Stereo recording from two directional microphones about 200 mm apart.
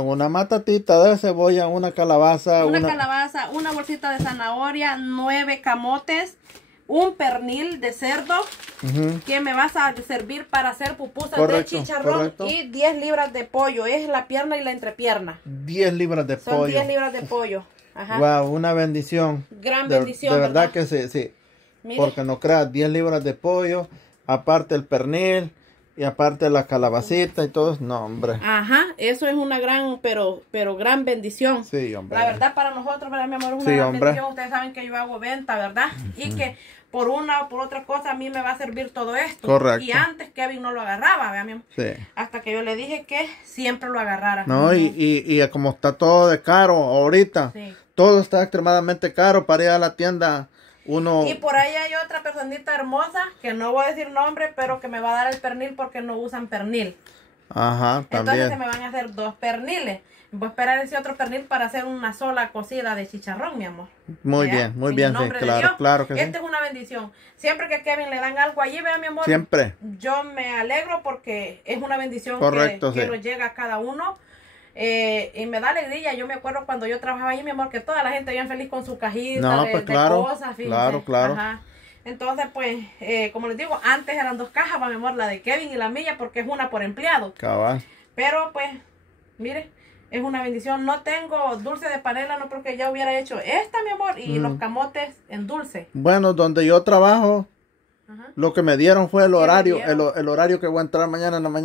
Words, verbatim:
Una matatita de cebolla, una calabaza. Una, una calabaza, una bolsita de zanahoria, nueve camotes, un pernil de cerdo, uh-huh. que me vas a servir para hacer pupusas correcto, de chicharrón correcto. Y diez libras de pollo. Es la pierna y la entrepierna. diez libras de Son pollo. Son diez libras de pollo. Ajá. Wow, una bendición. Gran de, bendición. De verdad, ¿verdad? Que sí, sí. Mire. Porque no creas, diez libras de pollo, aparte el pernil y aparte la calabacita y todo. No, hombre. Ajá, eso es una gran, pero pero gran bendición. Sí, hombre. La verdad para nosotros, ¿verdad, mi amor? Es una sí, gran hombre. bendición. Ustedes saben que yo hago venta, ¿verdad? Uh-huh. Y que por una o por otra cosa a mí me va a servir todo esto. Correcto. Y antes Kevin no lo agarraba, ¿verdad, mi amor? Sí. Hasta que yo le dije que siempre lo agarrara. No, uh-huh. y, y, y como está todo de caro ahorita, sí. todo está extremadamente caro para ir a la tienda. Uno... Y por ahí hay otra personita hermosa, que no voy a decir nombre, pero que me va a dar el pernil porque no usan pernil. Ajá, también. Entonces se me van a hacer dos perniles. Voy a esperar ese otro pernil para hacer una sola cocida de chicharrón, mi amor. Muy ¿Ya? bien, muy en bien, sí, claro, claro que Esta sí. es una bendición. Siempre que a Kevin le dan algo allí, vea, mi amor. Siempre. Yo me alegro porque es una bendición Correcto, que, sí. que nos llega a cada uno. Eh, y me da alegría. Yo me acuerdo cuando yo trabajaba allí, mi amor, que toda la gente bien feliz con su cajita no, de, pues, claro, de cosas. Fíjense. Claro, claro. Ajá. Entonces, pues, eh, como les digo, antes eran dos cajas, mi amor, la de Kevin y la mía, porque es una por empleado. Cabal. Pero, pues, mire, es una bendición. No tengo dulce de panela, no, porque ya hubiera hecho esta, mi amor, y mm. los camotes en dulce. Bueno, donde yo trabajo, Ajá. lo que me dieron fue el horario, el, el horario que voy a entrar mañana en la mañana.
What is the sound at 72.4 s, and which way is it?
Speech, 20° left (ahead or behind).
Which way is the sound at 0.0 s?
25° left (ahead or behind).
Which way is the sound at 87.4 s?
20° left (ahead or behind).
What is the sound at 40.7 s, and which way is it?
Speech, centre (ahead or behind).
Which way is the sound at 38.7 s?
5° right (ahead or behind).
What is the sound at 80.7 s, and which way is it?
Speech, 20° left (ahead or behind).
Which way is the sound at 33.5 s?
10° left (ahead or behind).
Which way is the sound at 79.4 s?
25° left (ahead or behind).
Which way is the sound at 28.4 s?
55° right (ahead or behind).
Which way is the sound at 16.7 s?
15° right (ahead or behind).